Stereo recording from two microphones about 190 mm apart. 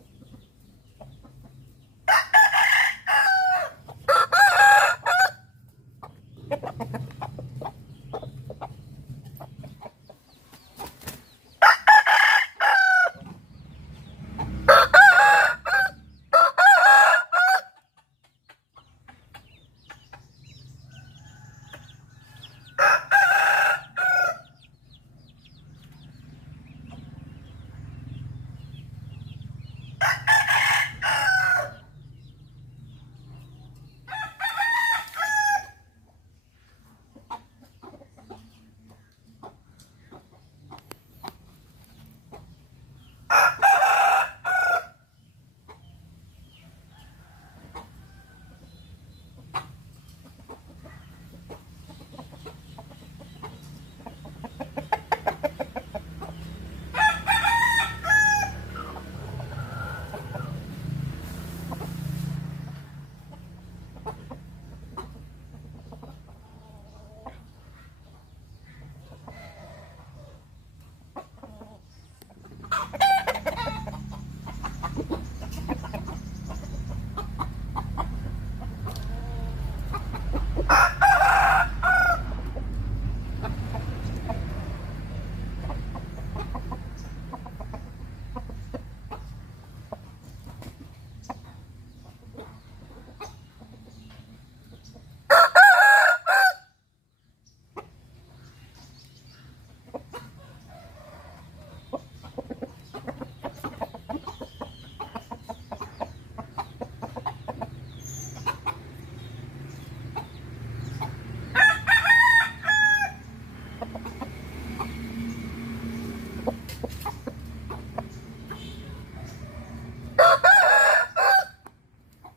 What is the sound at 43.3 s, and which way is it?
Chicken, 35° right (ahead or behind).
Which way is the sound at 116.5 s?
5° left (ahead or behind).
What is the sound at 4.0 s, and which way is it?
Chicken, 5° left (ahead or behind).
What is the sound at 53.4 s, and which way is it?
Chicken, 50° right (ahead or behind).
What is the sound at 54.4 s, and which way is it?
Chicken, 15° right (ahead or behind).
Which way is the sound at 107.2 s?
15° left (ahead or behind).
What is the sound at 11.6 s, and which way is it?
Chicken, 5° left (ahead or behind).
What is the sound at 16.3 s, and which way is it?
Chicken, 15° left (ahead or behind).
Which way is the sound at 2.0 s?
45° left (ahead or behind).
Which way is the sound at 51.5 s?
50° right (ahead or behind).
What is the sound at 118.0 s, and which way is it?
Chicken, 15° right (ahead or behind).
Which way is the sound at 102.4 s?
15° right (ahead or behind).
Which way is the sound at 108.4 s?
50° right (ahead or behind).